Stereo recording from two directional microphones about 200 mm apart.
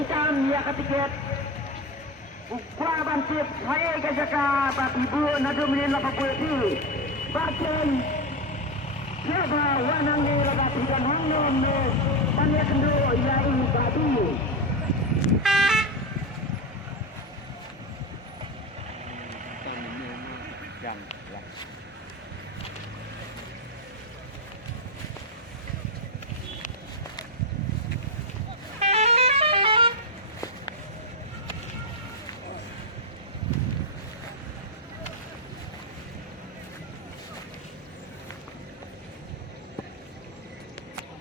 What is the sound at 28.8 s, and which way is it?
Vehicle, 30° right (ahead or behind).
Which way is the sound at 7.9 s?
40° left (ahead or behind).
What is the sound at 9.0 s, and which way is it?
Speech, 30° left (ahead or behind).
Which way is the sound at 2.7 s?
20° right (ahead or behind).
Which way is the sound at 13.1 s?
40° left (ahead or behind).